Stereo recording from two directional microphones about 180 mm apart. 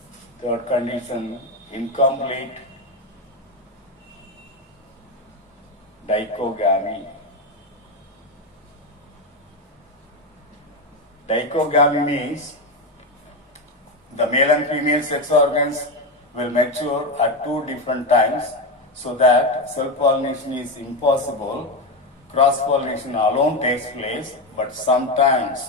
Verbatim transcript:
Third condition, incomplete dichogamy. Dichogamy means the male and female sex organs will mature at two different times, so that self-pollination is impossible. Cross-pollination alone takes place, but sometimes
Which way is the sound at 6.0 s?
35° left (ahead or behind).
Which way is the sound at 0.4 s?
35° left (ahead or behind).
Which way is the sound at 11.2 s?
35° left (ahead or behind).